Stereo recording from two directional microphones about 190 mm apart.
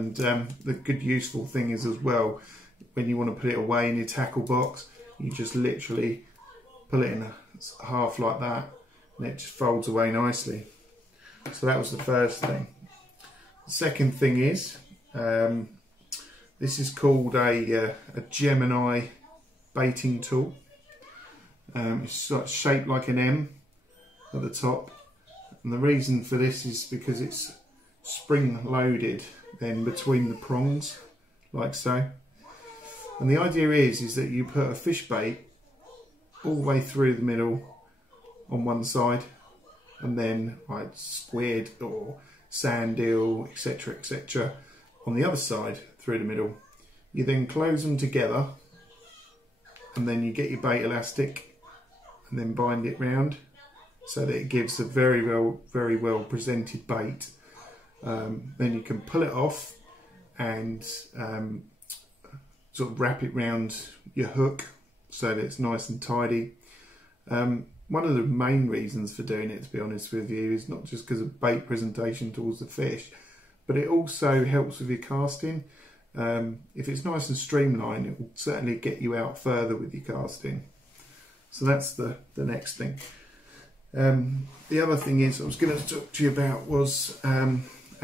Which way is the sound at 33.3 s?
10° right (ahead or behind).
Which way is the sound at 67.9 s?
5° right (ahead or behind).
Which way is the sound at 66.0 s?
5° right (ahead or behind).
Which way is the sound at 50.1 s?
5° right (ahead or behind).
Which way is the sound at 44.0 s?
5° right (ahead or behind).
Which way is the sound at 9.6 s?
10° right (ahead or behind).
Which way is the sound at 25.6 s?
10° right (ahead or behind).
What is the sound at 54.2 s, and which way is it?
Speech, 5° right (ahead or behind).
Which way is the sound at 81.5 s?
10° right (ahead or behind).